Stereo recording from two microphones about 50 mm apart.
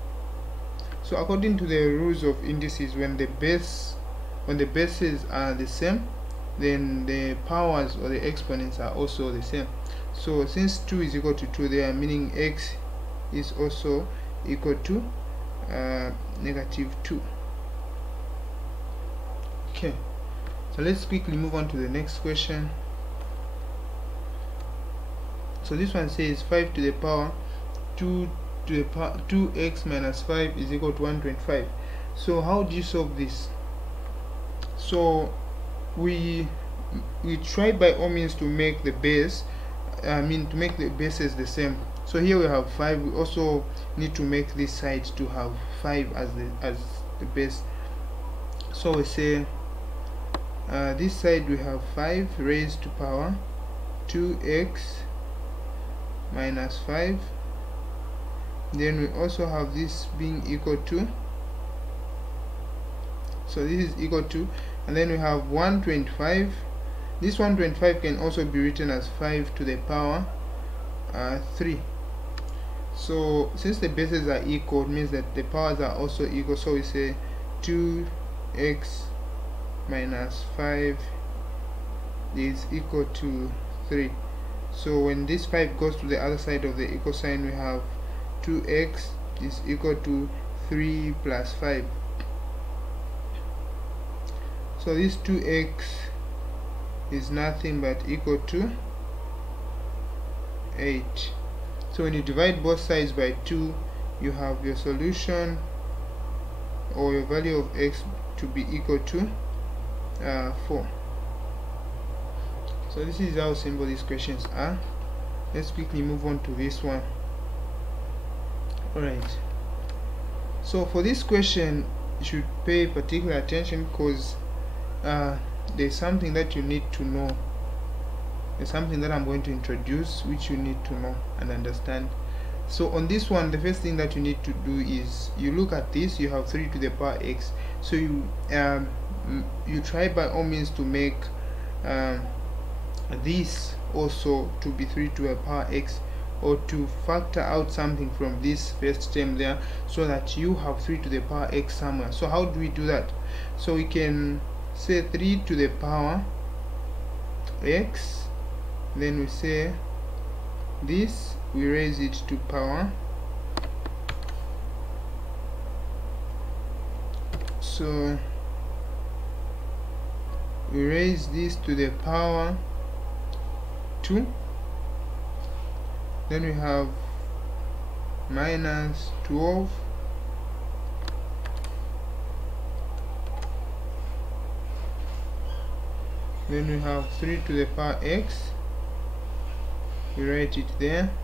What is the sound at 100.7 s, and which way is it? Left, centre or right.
Speech, centre.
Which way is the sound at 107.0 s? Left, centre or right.
Centre.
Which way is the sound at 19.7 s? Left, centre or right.
Centre.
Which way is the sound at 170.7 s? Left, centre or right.
Centre.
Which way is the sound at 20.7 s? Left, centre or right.
Centre.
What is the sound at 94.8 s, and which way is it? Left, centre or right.
Speech, centre.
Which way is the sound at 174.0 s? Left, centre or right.
Centre.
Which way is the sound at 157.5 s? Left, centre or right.
Centre.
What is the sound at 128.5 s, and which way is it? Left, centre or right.
Speech, centre.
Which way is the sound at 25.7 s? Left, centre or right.
Centre.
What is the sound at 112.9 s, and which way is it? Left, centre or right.
Speech, centre.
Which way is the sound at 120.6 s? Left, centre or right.
Centre.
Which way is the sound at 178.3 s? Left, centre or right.
Centre.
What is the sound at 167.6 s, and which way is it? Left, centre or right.
Speech, centre.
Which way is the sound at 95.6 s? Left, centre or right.
Centre.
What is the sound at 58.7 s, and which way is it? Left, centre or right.
Speech, centre.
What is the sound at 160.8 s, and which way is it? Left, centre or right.
Speech, centre.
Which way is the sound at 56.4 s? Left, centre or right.
Centre.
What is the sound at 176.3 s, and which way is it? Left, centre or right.
Speech, centre.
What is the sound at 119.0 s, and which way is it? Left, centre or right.
Speech, centre.